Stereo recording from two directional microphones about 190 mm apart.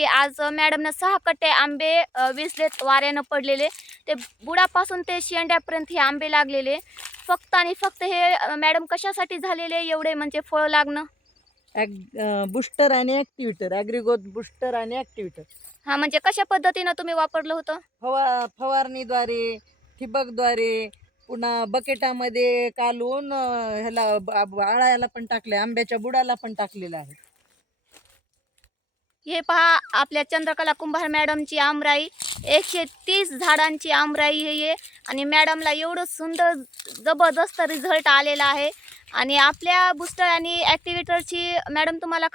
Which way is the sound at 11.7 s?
45° left (ahead or behind).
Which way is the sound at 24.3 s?
65° right (ahead or behind).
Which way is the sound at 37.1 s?
Centre (ahead or behind).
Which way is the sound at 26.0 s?
55° right (ahead or behind).